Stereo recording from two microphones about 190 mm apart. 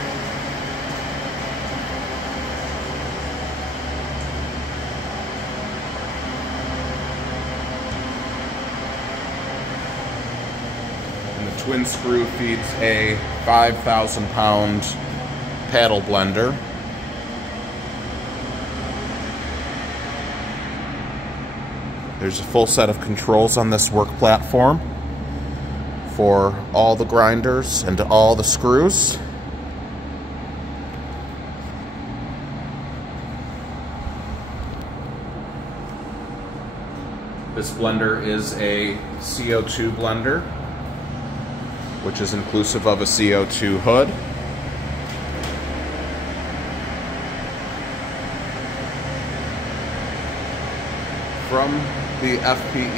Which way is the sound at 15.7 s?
10° right (ahead or behind).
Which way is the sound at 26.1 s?
15° right (ahead or behind).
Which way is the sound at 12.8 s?
5° right (ahead or behind).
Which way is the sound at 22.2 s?
5° right (ahead or behind).